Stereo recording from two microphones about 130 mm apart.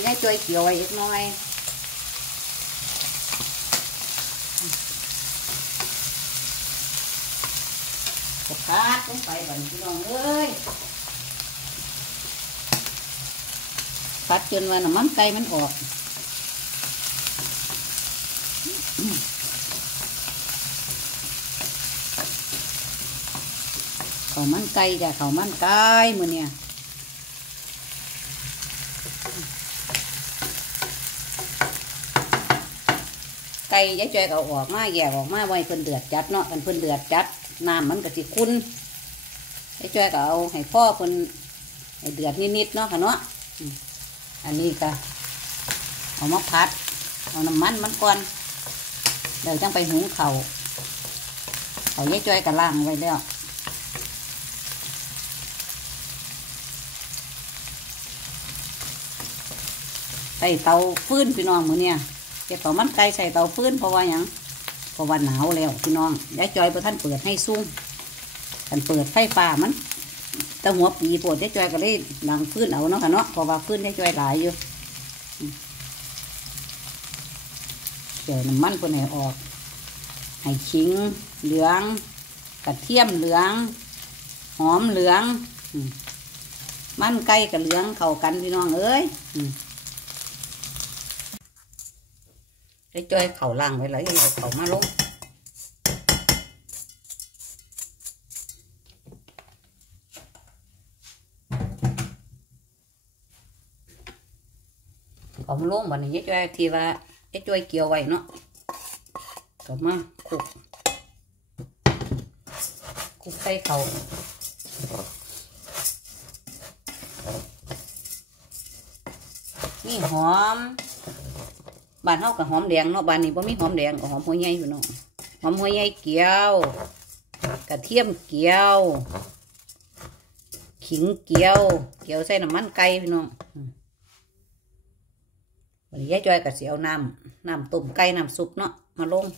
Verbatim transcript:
ให้ช่วยเกี่ยวอีกหน่อยกดขาดลงไปก่อนพี่น้องเอ้ยผัดจนว่าน้ำมันไก่มันออกข้าวมันไก่จ้ะข้าวมันไก่มื้อเนี่ยไก่ยายจอยก็ออกมาแยกออกมาไว้เพิ่นเดือดจัดเนาะกันเพิ่นเดือดจัดน้ำมันก็สิขุ่นยายจอยก็เอาให้พ่อเพิ่นให้เดือดนิดๆเนาะค่ะเนาะอันนี้ก็เอามาผัดเอาน้ำมันมันก่อนเดี๋ยวจังไปหุงข้าวเอายายจอยก็ล้างไว้แล้วใส่เตาฟืนพี่น้องมื้อเนี่ยเก็บข้าวมันไก่ใส่เตาฟืนเพราะว่าหยังเพราะว่าหนาวแล้วพี่น้องยายจอยพอท่านเปิดให้ซุ้มท่านเปิดไฟฟ้ามันแต่หัวปีปวดยายจอยก็เลยดังฟืนเอาเนาะค่ะเนาะเพราะว่าฟืนยายจอยหลายอยู่เดี๋ยวน้ำมันเพิ่นให้ออกให้ขิงเหลืองกระเทียมเหลืองหอมเหลืองมันไก่กับเหลืองเข้ากันพี่น้องเอ้ยยายจอยเข่าล่างไว้เลยเอาเข่ามาลงเอามาลงวันนี้ยายจอยทีว่ายายจอยเกี่ยวไว้เนาะต่อมาคลุกคลุกใส่เข่านี่หอมบ้านเฮากับหอมแดงเนาะบ้านนี้บ่มีหอมแดงกับหอมหัวใหญ่อยู่เนาะหอมหัวใหญ่เกี่ยวกระเทียมเกี่ยวขิงเกี่ยวเกี่ยวใส่น้ำมันไก่พี่น้องวันนี้ยายจอยกับเสียวน้ำน้ำต้มไก่น้ำซุปเนาะมาลง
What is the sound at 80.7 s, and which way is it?
Stir, 25° left (ahead or behind).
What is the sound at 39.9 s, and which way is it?
Speech, 40° left (ahead or behind).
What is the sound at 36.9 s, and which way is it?
Frying, 40° left (ahead or behind).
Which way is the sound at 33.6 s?
40° left (ahead or behind).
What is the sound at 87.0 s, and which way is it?
Stir, 30° left (ahead or behind).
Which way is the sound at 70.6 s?
25° left (ahead or behind).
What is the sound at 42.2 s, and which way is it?
Speech, 35° left (ahead or behind).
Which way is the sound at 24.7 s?
40° left (ahead or behind).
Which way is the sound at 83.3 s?
25° left (ahead or behind).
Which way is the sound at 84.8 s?
25° left (ahead or behind).